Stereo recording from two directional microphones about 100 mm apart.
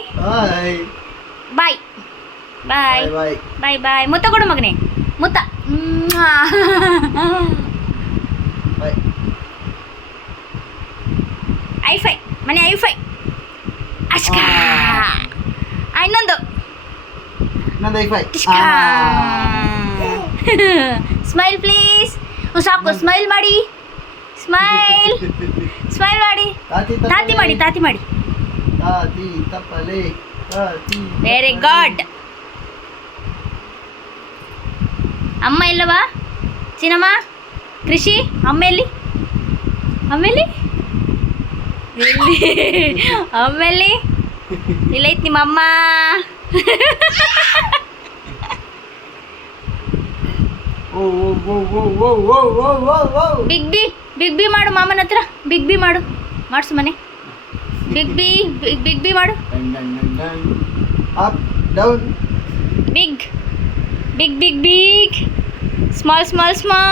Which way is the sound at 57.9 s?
15° left (ahead or behind).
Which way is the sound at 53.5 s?
10° left (ahead or behind).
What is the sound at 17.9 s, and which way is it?
Speech, 20° left (ahead or behind).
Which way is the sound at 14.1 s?
15° left (ahead or behind).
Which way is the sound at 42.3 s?
Centre (ahead or behind).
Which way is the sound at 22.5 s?
30° left (ahead or behind).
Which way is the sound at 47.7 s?
10° left (ahead or behind).